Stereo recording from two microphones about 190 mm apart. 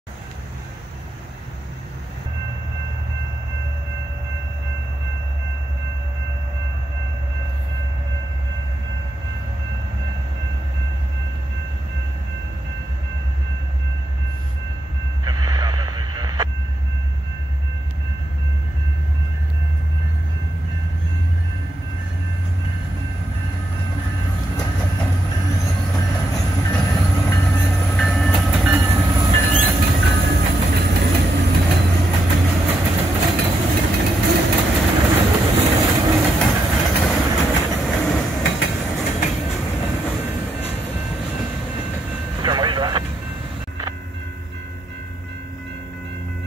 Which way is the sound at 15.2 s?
20° right (ahead or behind).